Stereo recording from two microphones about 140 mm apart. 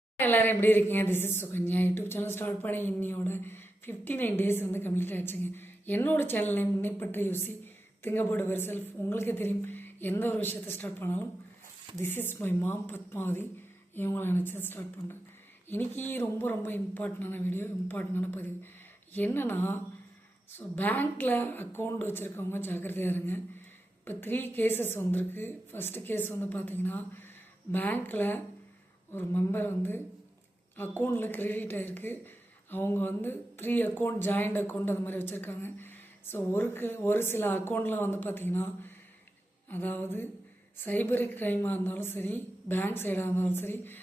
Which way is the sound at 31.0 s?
15° left (ahead or behind).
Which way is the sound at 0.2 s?
15° left (ahead or behind).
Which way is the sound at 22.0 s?
15° left (ahead or behind).